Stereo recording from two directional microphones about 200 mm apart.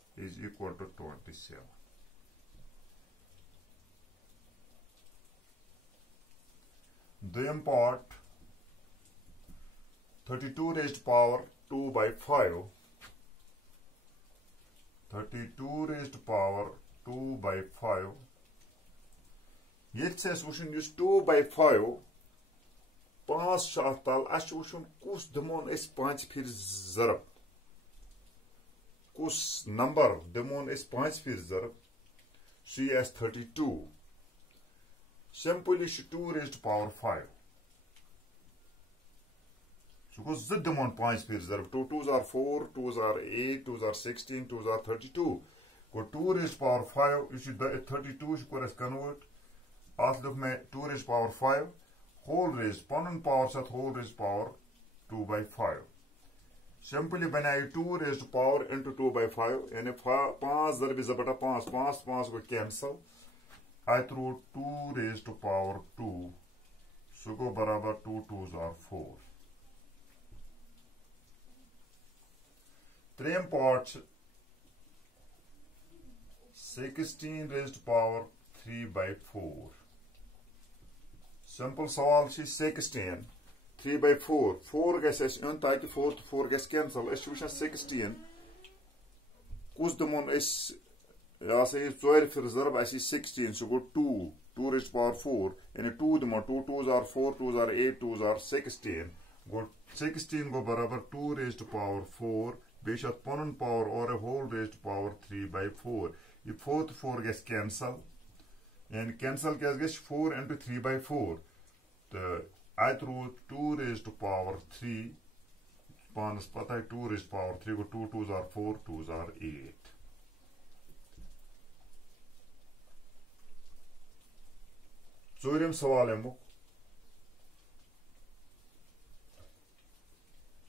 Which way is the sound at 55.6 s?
10° left (ahead or behind).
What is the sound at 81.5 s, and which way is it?
Speech, 15° left (ahead or behind).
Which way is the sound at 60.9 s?
30° left (ahead or behind).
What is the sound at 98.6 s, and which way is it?
Speech, 10° left (ahead or behind).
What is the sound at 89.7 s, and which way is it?
Speech, 25° left (ahead or behind).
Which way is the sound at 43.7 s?
25° left (ahead or behind).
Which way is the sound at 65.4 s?
10° left (ahead or behind).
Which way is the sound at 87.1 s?
25° left (ahead or behind).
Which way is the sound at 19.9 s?
15° left (ahead or behind).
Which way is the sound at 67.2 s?
10° left (ahead or behind).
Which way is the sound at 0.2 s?
15° left (ahead or behind).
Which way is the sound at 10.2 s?
15° left (ahead or behind).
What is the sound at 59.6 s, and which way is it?
Speech, 10° left (ahead or behind).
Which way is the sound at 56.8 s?
10° left (ahead or behind).